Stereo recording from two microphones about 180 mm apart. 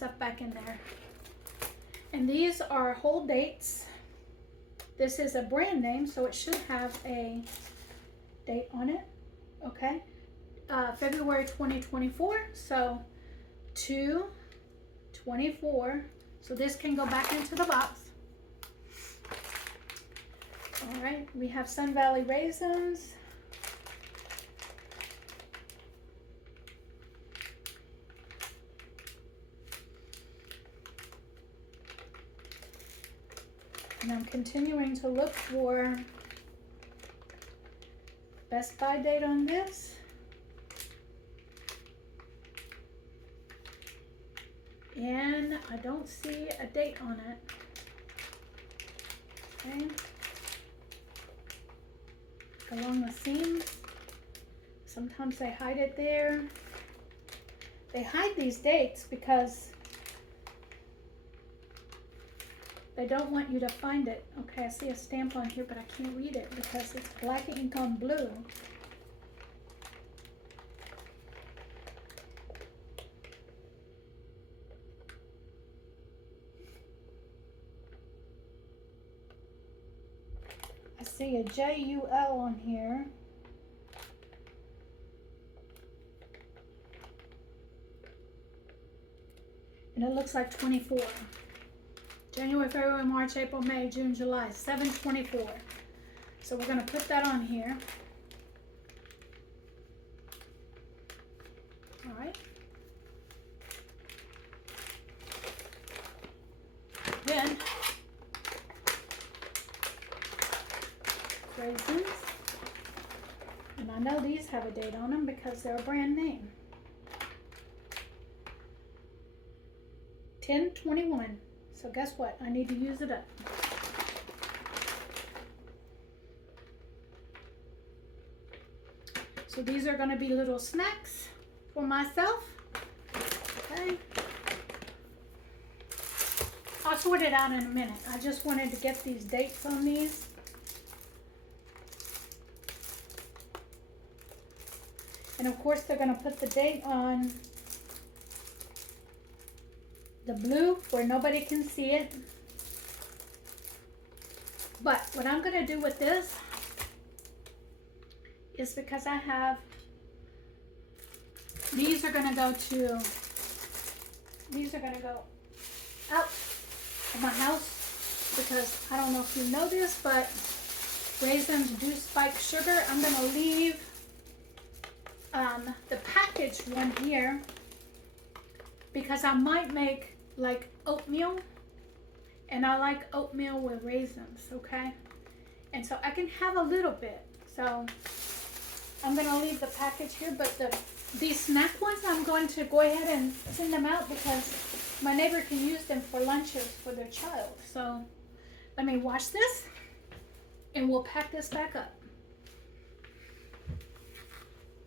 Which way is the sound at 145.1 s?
20° left (ahead or behind).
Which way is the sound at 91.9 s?
15° left (ahead or behind).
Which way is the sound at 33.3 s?
15° left (ahead or behind).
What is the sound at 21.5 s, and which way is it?
Speech, 20° left (ahead or behind).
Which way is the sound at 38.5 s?
20° left (ahead or behind).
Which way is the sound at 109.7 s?
20° left (ahead or behind).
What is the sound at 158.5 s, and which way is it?
A woman's voice, 15° left (ahead or behind).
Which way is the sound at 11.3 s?
20° left (ahead or behind).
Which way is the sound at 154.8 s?
20° left (ahead or behind).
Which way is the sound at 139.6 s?
20° left (ahead or behind).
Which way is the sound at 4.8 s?
20° left (ahead or behind).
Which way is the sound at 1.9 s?
20° left (ahead or behind).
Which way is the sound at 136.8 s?
10° left (ahead or behind).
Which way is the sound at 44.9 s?
20° left (ahead or behind).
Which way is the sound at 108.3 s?
20° left (ahead or behind).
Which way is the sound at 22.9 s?
20° left (ahead or behind).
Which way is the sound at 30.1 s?
15° left (ahead or behind).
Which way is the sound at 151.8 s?
20° left (ahead or behind).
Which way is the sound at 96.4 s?
15° left (ahead or behind).